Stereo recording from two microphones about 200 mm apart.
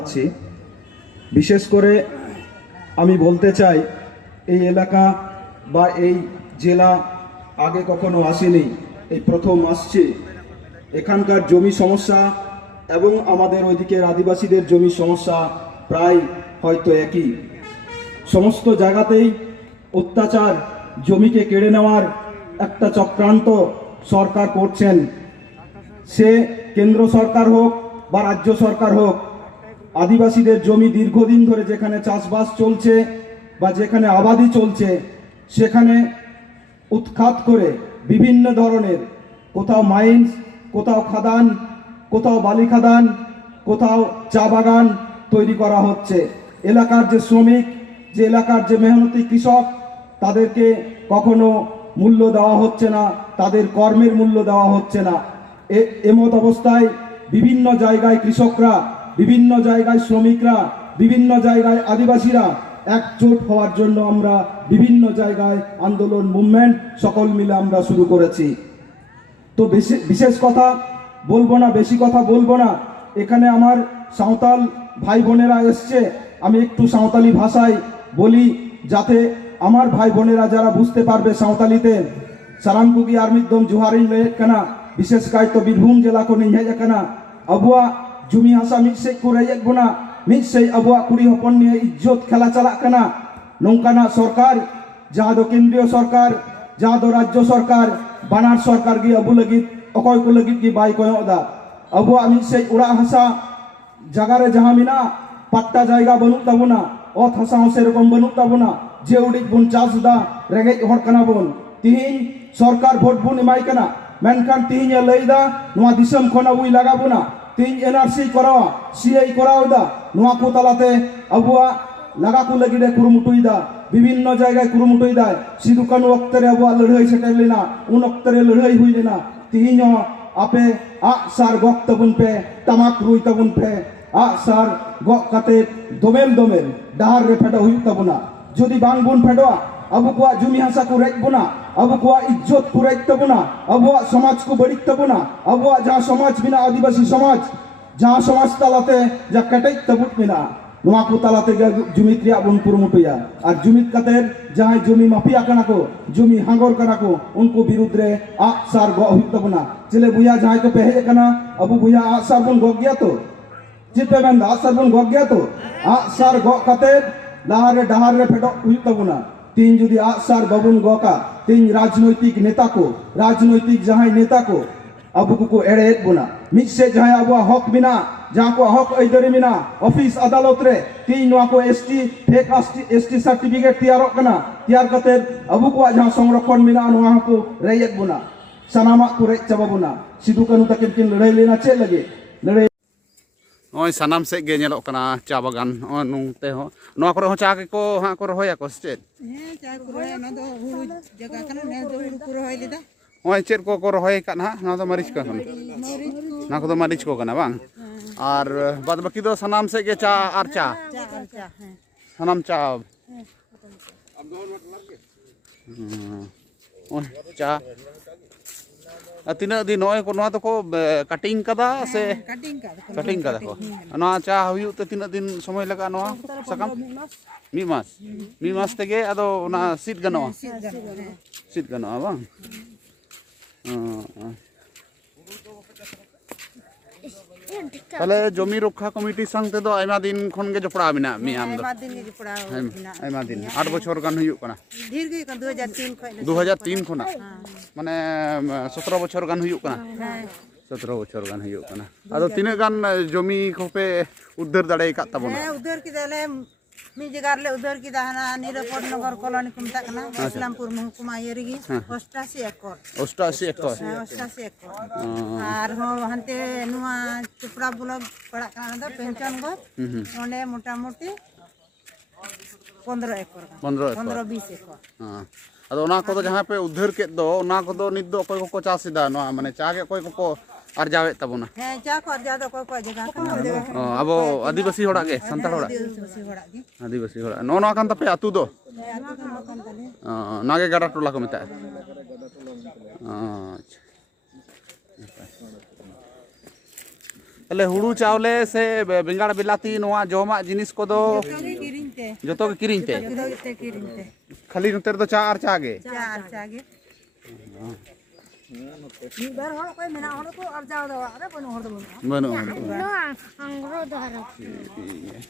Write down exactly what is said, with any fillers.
বিশেষ করে আমি বলতে চাই এই এলাকা বা এই জেলা আগে কখনো আসেনি, এই প্রথম আসছে। এখানকার জমি সমস্যা এবং আমাদের ওইদিকের আদিবাসীদের জমি সমস্যা প্রায় হয়তো একই। সমস্ত জায়গাতেই অত্যাচার, জমিকে কেড়ে নেওয়ার একটা চক্রান্ত সরকার করছেন, সে কেন্দ্র সরকার হোক বা রাজ্য সরকার হোক। আদিবাসীদের জমি দীর্ঘদিন ধরে যেখানে চাষবাস চলছে বা যেখানে আবাদি চলছে সেখানে উৎখাত করে বিভিন্ন ধরনের, কোথাও মাইন্স, কোথাও খাদান, কোথাও বালি খাদান, কোথাও চা বাগান তৈরি করা হচ্ছে। এলাকার যে শ্রমিক, যে এলাকার যে মেহনতি কৃষক, তাদেরকে কখনো মূল্য দেওয়া হচ্ছে না, তাদের কর্মের মূল্য দেওয়া হচ্ছে না। এমত অবস্থায় বিভিন্ন জায়গায় কৃষকরা, বিভিন্ন জায়গায় শ্রমিকরা, বিভিন্ন জায়গায় আদিবাসীরা একজোট হওয়ার জন্য আমরা বিভিন্ন জায়গায় আন্দোলন, মুভমেন্ট সকল মিলে আমরা শুরু করেছি। তো বিশেষ কথা বলবো না, বেশি কথা বলবো না। এখানে আমার সাঁওতাল ভাই বোনেরা এসছে, আমি একটু সাঁওতালি ভাষায় বলি যাতে আমার ভাই বোনেরা যারা বুঝতে পারবে সাঁওতালিতে। সালামকুগি আর্মিদম জোহারিং লেখানা বিশেষ কায়তো বীরভূম জেলা को नहीं है kana abuwa jumi hasa misei kurayek buna misei abuwa kuri hopon niye izzot khela chalak kana nongkana sarkar jaha do kendriyo sarkar jaha do rajyo sarkar banar sarkar gi abu lagit okoy ko lagit gi bai koyo da abuwa misei ura hasa jagare jaha mina patta jayga banut tabuna ot hasa serokom banut tabuna je udik bun chas da rege hor kana bon tihin sarkar vote bun emai kana menkan tihinya leida noa disam khona bui lagabuna tin N R C korawa C A koraw da noa ko talate abuwa lagaku lagide kurumutui da bibhinno jaygaয় kurumutui da sidu kanu oktere abuwa ladhai setelina un oktere ladhai huilena tihinyo ape a sar gok tabun pe tamak rui tabun pe a sar gok kate domel domel dahar re pheda hui tabuna jodi bang bun phedoa abu kuwa jumi hasa ku rek buna abu kuwa izzot ku rek tabuna abuwa samaj ku badik tabuna abuwa jaha samaj bina adibasi samaj jaha samaj talate ja katek tabut bina noa ko talate ga jumit riya bun kurumutuya ar jumit kater jaha jumi mafia kana ko jumi hangor kana ko unko birudre a sar go hui tabuna chile buya jaha ko pehe kana abu buya a sar bun gog gya to chipe banda a sar bun gog gya to a sar go kater dahare dahare phedo hui tabuna तीन जुदी आसार बाबुन गोका तीन राजनैतिक नेता को राजनैतिक जहां नेता को abu ko eret buna mitse jahay abu hok bina jang ko hok aidari bina office adalot re ti noa ko st fake st certificate tiarok kana tiar kate abu ko jang songrokhon bina noa ko reyet buna sanama ko re chaba buna sidu kanu takin kin ladai lena che lagi ladai oi sanam se ge nyelok kana cha bagan o nung te ho noa ko ho cha ko ha ko rohoy ako se he cha ko rohoy na do huru jaga kana ne do huru ko rohoy leda oi chet ko ko rohoy kan ha na do maris ka na ko do maris ko kana bang ar bad baki do sanam se ge cha ar cha cha sanam cha oi cha tina di noy ko noa to ko cutting kada se cutting kada ko noa cha huyu te tina din somoy laga noa sakam mi mas mi mas tege ado na sit gano sit gano bang tale jomi rokha committee sang te do aima din khon ge jopra mena mi am do aima din ge jopra mena aima din eight bochor gan huyuk kana dhir ge kan two thousand three khoi two thousand three khona mane seventeen bochor gan huyuk kana seventeen bochor gan huyuk kana ado tine gan jomi khope uddhar dare kat tabona he uddhar kidale mi jagar le uddhar kida hana nirapod nagar colony kumta kana islampur mahkuma yerigi eighty-eight ekor eighty-eight ekor eighty-eight ekor ar ho hante nuwa chupra blog pada kana do pension go onde mota moti fifteen ekor fifteen twenty ekor ha ado ona ko do jaha pe uddhar ket do ona ko do nit do koy ko chas ida no mane cha ge koy ko arjawet tabona he cha ko arja do koy ko jaga kana abo adibasi hoda ge santal hoda adibasi hoda ge adibasi hoda no no kan tape atu do he atu do kan tale nage gada tola ko meta acha tale huru chawle se bengar bilati noa joma jinis ko do joto ke kiring te joto ke kiring te khali noter do cha ar cha ge cha ar cha ge ni bar hor koy mena hor ko arjao do are kono hor do banu no angro do har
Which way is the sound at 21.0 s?
25° right (ahead or behind).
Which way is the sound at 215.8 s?
20° right (ahead or behind).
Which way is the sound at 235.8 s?
Centre (ahead or behind).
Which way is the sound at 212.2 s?
10° left (ahead or behind).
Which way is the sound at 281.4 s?
5° left (ahead or behind).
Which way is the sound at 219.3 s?
Centre (ahead or behind).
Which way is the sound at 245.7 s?
10° left (ahead or behind).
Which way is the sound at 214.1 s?
50° right (ahead or behind).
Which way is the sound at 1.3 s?
50° left (ahead or behind).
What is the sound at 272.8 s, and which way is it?
Speech, 10° right (ahead or behind).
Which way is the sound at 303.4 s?
5° right (ahead or behind).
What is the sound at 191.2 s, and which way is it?
Speech, 20° right (ahead or behind).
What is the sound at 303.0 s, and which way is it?
Speech, 20° right (ahead or behind).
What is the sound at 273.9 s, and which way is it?
A man's voice, 5° right (ahead or behind).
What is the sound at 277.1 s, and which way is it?
Speech, 15° left (ahead or behind).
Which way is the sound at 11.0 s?
55° right (ahead or behind).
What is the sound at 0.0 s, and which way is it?
A man's voice, 50° left (ahead or behind).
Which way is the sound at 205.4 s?
45° left (ahead or behind).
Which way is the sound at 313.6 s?
15° right (ahead or behind).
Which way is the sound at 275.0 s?
10° left (ahead or behind).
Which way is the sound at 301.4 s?
40° right (ahead or behind).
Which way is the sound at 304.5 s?
10° left (ahead or behind).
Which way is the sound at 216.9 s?
Centre (ahead or behind).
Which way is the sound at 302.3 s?
5° right (ahead or behind).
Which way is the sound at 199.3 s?
60° left (ahead or behind).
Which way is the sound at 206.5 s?
Centre (ahead or behind).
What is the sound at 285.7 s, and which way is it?
A man's voice, 50° left (ahead or behind).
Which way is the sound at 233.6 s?
10° right (ahead or behind).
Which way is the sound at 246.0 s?
Centre (ahead or behind).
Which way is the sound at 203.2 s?
Centre (ahead or behind).